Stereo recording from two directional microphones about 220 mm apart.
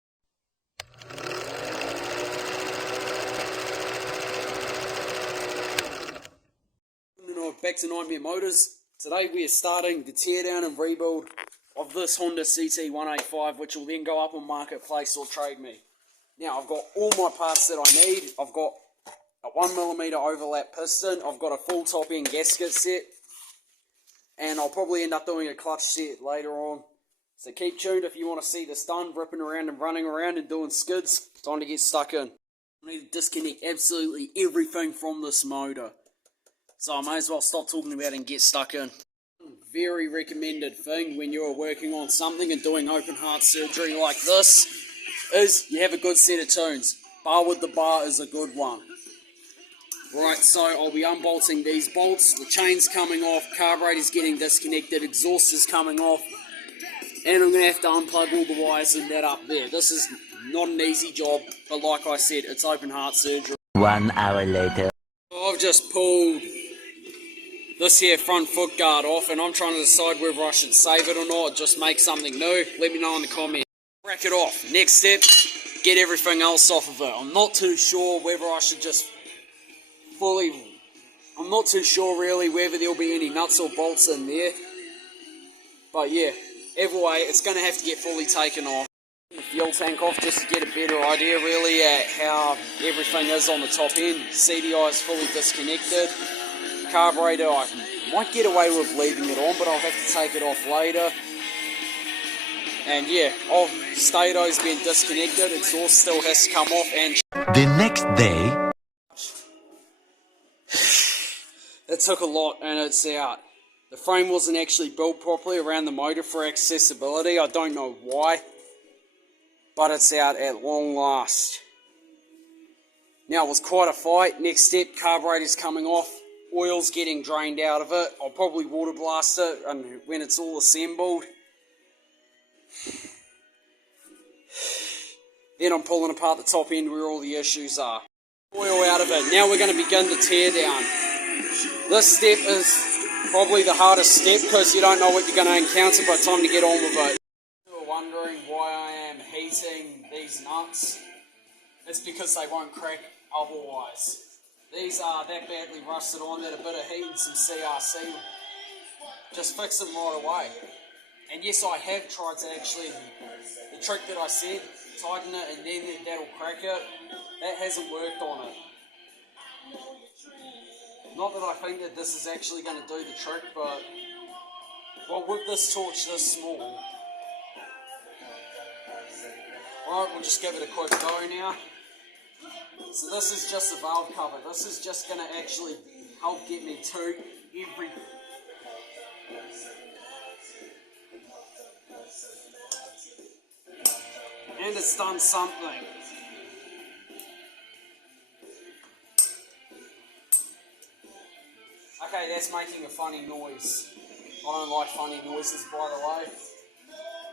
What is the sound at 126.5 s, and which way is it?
Speech, 5° right (ahead or behind).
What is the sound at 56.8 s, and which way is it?
Music, 45° left (ahead or behind).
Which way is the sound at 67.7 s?
5° right (ahead or behind).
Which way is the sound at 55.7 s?
65° left (ahead or behind).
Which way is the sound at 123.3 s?
10° right (ahead or behind).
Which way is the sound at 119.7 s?
15° right (ahead or behind).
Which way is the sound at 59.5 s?
20° left (ahead or behind).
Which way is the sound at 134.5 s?
10° right (ahead or behind).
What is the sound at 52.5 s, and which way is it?
Music, 45° left (ahead or behind).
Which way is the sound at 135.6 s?
5° right (ahead or behind).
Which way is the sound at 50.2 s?
60° left (ahead or behind).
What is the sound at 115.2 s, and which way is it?
Speech, 5° right (ahead or behind).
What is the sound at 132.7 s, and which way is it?
Music, centre (ahead or behind).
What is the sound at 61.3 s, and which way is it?
Speech, 5° left (ahead or behind).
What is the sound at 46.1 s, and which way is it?
A man's voice, 5° left (ahead or behind).